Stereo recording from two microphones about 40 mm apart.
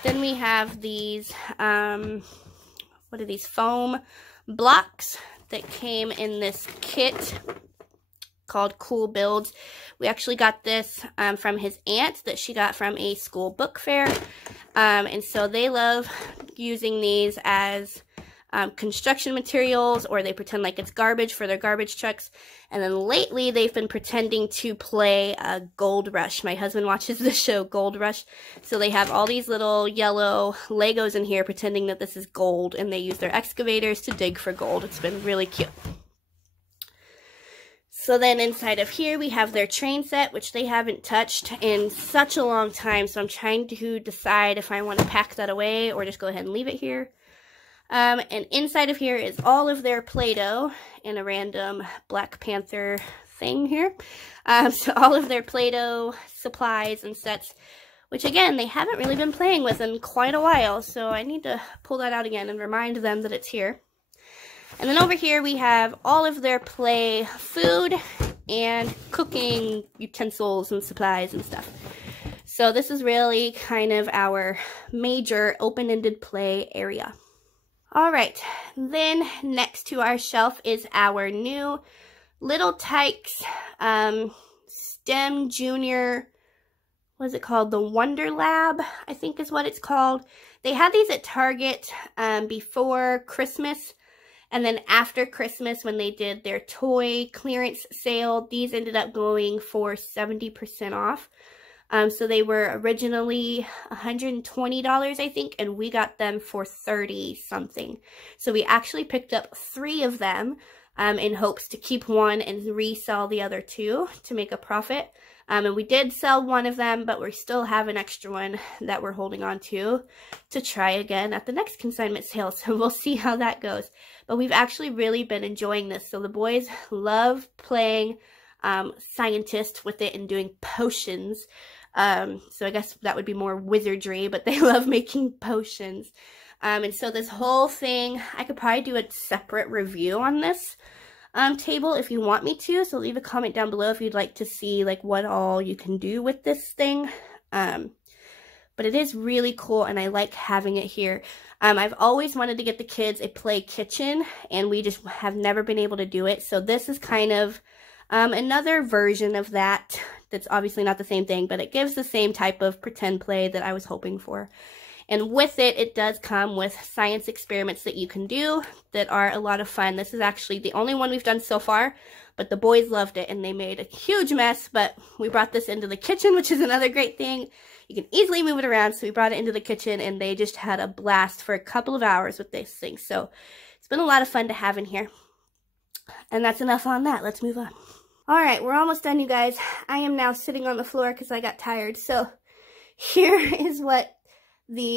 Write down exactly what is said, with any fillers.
Then we have these, um, what are these, foam blocks that came in this kit called Cool Builds. We actually got this um, from his aunt that she got from a school book fair. Um, and so they love using these as um, construction materials, or they pretend like it's garbage for their garbage trucks. And then lately they've been pretending to play uh, Gold Rush. My husband watches the show Gold Rush. So they have all these little yellow Legos in here pretending that this is gold, and they use their excavators to dig for gold. It's been really cute. So then inside of here we have their train set, which they haven't touched in such a long time. So I'm trying to decide if I want to pack that away or just go ahead and leave it here. Um, and inside of here is all of their Play-Doh in a random Black Panther thing here. Um, so all of their Play-Doh supplies and sets, which again, they haven't really been playing with in quite a while. So I need to pull that out again and remind them that it's here. And then over here we have all of their play food and cooking utensils and supplies and stuff. So this is really kind of our major open-ended play area. Alright, then next to our shelf is our new Little Tikes um, STEM Junior, what is it called? The Wonder Lab, I think is what it's called. They had these at Target um, before Christmas. And then after Christmas, when they did their toy clearance sale, these ended up going for seventy percent off. Um, so they were originally one hundred twenty dollars, I think, and we got them for thirty something. So we actually picked up three of them um, in hopes to keep one and resell the other two to make a profit. Um, and we did sell one of them, but we still have an extra one that we're holding on to to try again at the next consignment sale. So we'll see how that goes. But we've actually really been enjoying this. So the boys love playing um, scientist with it and doing potions. Um, so I guess that would be more wizardry, but they love making potions. Um, and so this whole thing, I could probably do a separate review on this um, table if you want me to. So leave a comment down below if you'd like to see like what all you can do with this thing. Um, but it is really cool and I like having it here. Um, I've always wanted to get the kids a play kitchen and we just have never been able to do it. So this is kind of um, another version of that. That's obviously not the same thing, but it gives the same type of pretend play that I was hoping for. And with it, it does come with science experiments that you can do that are a lot of fun. This is actually the only one we've done so far, but the boys loved it and they made a huge mess, but we brought this into the kitchen, which is another great thing. You can easily move it around, so we brought it into the kitchen and they just had a blast for a couple of hours with this thing. So it's been a lot of fun to have in here. And that's enough on that. Let's move on. Alright, we're almost done, you guys. I am now sitting on the floor because I got tired. So here is what the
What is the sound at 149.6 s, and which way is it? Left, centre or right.
Speech, left.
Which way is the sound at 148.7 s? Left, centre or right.
Left.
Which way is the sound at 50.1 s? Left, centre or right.
Left.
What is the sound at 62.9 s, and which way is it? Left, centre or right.
Speech, left.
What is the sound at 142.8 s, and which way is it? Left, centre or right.
Speech, left.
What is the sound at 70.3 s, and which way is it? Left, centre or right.
Speech, centre.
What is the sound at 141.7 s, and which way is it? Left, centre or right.
Speech, left.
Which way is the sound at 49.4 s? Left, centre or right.
Left.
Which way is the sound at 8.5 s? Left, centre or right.
Centre.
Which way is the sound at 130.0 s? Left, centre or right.
Centre.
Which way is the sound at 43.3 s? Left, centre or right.
Centre.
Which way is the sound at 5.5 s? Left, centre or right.
Centre.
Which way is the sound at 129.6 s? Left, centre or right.
Right.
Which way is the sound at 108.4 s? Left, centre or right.
Right.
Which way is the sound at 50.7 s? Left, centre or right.
Left.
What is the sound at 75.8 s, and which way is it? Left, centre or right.
Speech, left.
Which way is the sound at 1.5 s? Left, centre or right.
Right.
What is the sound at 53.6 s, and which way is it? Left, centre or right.
Speech, left.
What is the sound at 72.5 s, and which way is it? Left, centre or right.
A woman's voice, left.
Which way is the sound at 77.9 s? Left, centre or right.
Centre.